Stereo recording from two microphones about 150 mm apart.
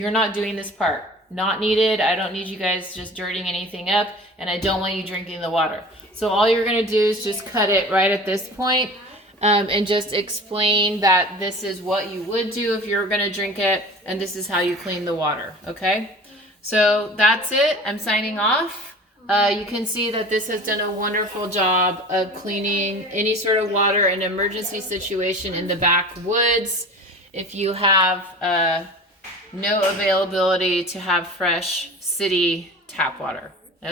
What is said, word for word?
You're not doing this part. Not needed. I don't need you guys just dirtying anything up, and I don't want you drinking the water. So all you're going to do is just cut it right at this point, um, and just explain that this is what you would do if you're going to drink it, and this is how you clean the water. Okay? So that's it. I'm signing off. Uh, you can see that this has done a wonderful job of cleaning any sort of water in an emergency situation in the backwoods. If you have uh, no availability to have fresh city tap water.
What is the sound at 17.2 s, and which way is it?
A woman's voice, centre (ahead or behind).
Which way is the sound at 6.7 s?
10° right (ahead or behind).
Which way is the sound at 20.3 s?
65° right (ahead or behind).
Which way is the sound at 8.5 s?
25° right (ahead or behind).